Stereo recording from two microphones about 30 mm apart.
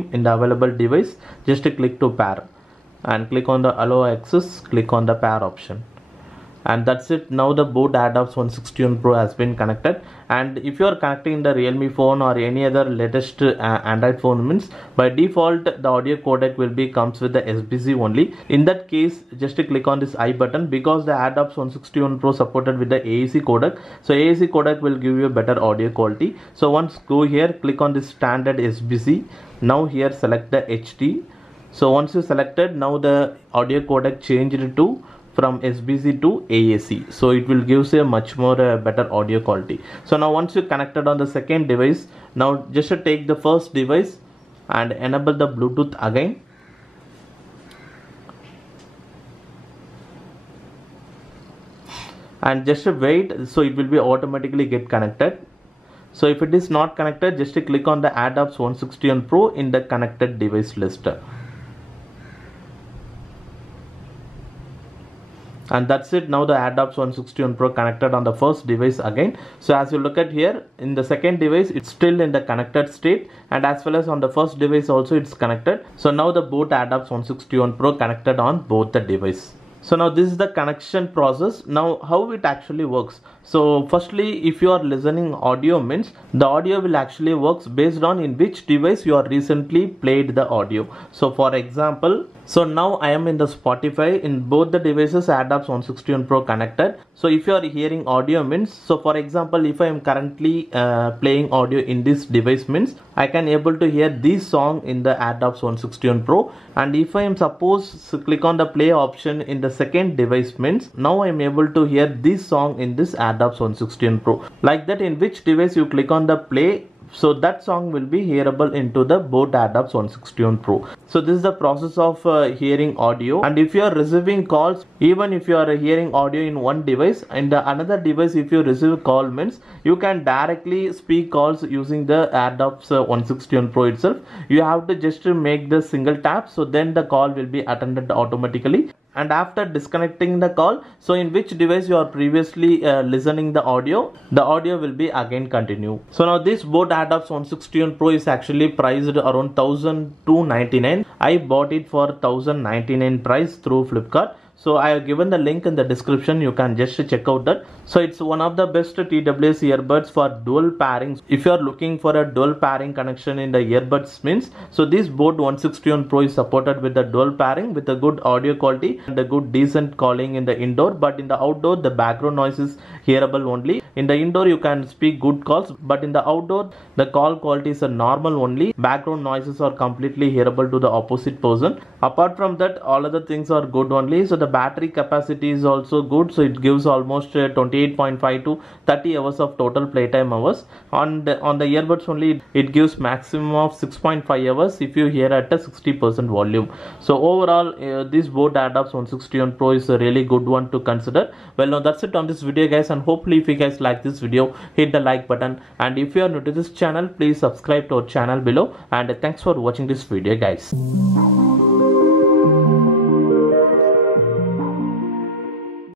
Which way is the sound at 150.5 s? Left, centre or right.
Centre.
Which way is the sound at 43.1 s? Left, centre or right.
Centre.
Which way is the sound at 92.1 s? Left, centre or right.
Centre.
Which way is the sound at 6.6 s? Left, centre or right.
Centre.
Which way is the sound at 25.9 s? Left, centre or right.
Right.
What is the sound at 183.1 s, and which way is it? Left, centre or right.
Speech, centre.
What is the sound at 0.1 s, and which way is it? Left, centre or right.
Speech, right.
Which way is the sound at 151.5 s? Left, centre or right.
Right.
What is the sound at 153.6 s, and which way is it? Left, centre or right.
Speech, centre.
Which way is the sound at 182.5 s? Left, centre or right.
Centre.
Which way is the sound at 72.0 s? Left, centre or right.
Centre.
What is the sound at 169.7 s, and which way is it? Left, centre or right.
Speech, centre.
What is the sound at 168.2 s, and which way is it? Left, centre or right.
Speech, right.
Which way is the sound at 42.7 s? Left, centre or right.
Right.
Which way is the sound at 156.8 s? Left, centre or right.
Right.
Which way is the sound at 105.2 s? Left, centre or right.
Centre.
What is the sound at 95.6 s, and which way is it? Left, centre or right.
Speech, centre.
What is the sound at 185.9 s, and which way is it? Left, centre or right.
Speech, centre.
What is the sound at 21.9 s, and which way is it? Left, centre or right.
Speech, centre.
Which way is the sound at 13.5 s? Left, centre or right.
Centre.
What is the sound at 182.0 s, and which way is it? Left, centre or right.
Speech, right.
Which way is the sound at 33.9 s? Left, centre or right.
Right.